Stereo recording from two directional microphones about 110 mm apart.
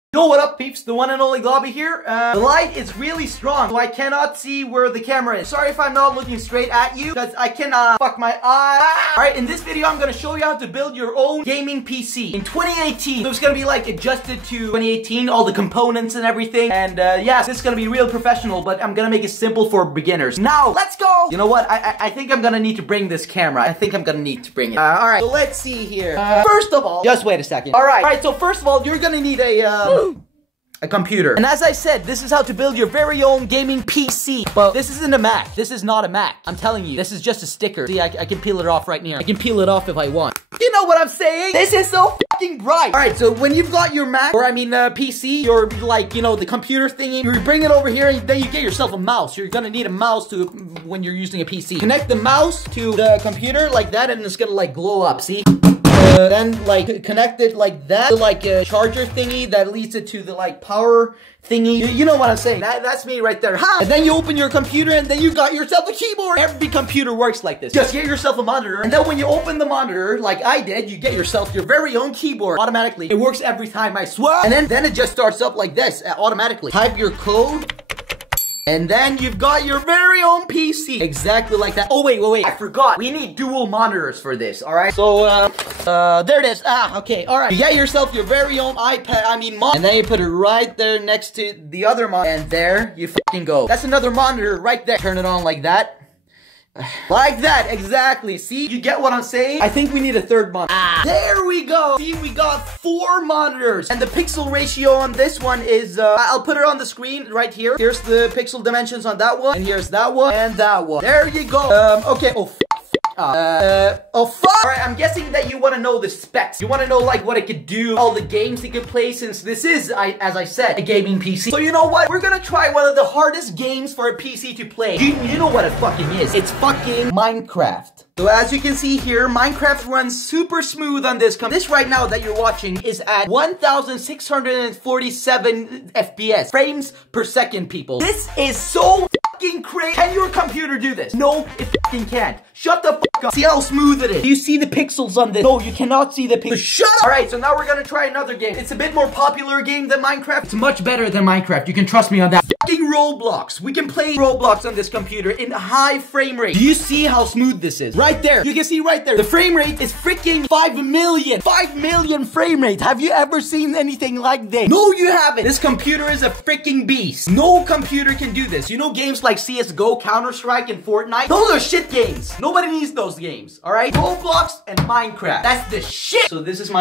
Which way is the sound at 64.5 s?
55° right (ahead or behind).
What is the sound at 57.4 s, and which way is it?
Speech, 35° right (ahead or behind).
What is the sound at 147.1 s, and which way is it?
Speech, 10° left (ahead or behind).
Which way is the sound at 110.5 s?
30° right (ahead or behind).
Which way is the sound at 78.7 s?
35° right (ahead or behind).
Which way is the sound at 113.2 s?
40° right (ahead or behind).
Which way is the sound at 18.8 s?
25° right (ahead or behind).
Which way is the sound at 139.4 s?
15° left (ahead or behind).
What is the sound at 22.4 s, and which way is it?
Speech, 15° right (ahead or behind).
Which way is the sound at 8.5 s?
35° right (ahead or behind).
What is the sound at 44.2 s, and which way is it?
Speech, 30° right (ahead or behind).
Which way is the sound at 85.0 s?
45° right (ahead or behind).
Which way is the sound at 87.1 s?
55° right (ahead or behind).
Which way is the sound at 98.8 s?
Centre (ahead or behind).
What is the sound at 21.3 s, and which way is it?
Speech, 40° right (ahead or behind).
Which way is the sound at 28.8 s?
40° right (ahead or behind).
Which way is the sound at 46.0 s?
50° right (ahead or behind).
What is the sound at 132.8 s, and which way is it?
Speech, 50° right (ahead or behind).